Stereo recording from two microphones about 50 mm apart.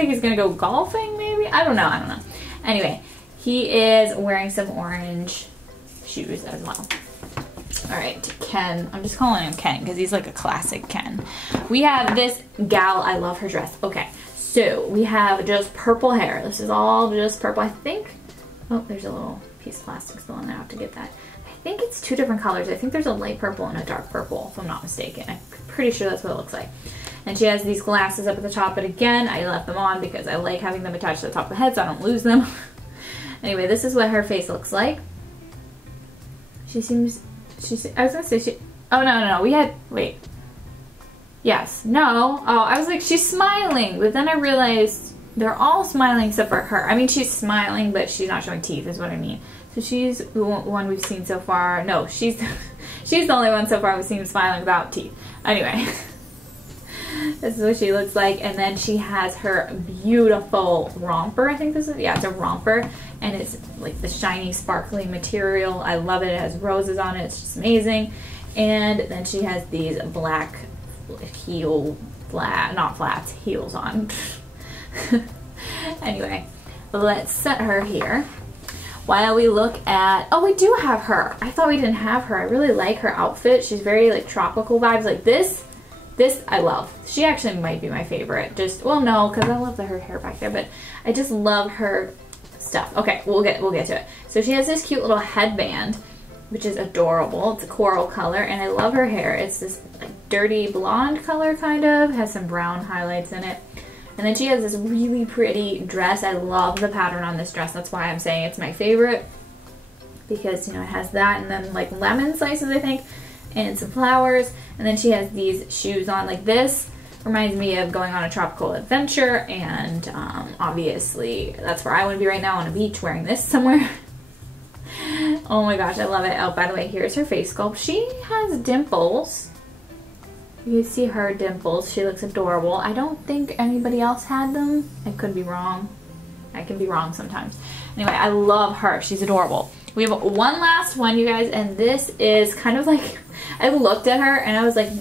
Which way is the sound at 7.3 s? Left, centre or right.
Right.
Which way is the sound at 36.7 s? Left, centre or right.
Right.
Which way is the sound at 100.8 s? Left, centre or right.
Right.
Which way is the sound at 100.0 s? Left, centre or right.
Right.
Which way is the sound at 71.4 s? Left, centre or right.
Right.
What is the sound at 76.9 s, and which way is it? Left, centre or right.
Speech, right.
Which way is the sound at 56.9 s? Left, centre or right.
Right.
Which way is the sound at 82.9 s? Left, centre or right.
Right.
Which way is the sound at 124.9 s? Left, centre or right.
Right.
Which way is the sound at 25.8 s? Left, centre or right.
Right.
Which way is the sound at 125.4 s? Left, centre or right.
Right.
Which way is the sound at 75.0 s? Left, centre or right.
Right.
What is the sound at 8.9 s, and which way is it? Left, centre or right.
A woman's voice, right.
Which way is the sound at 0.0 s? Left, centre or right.
Right.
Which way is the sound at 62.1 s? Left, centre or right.
Right.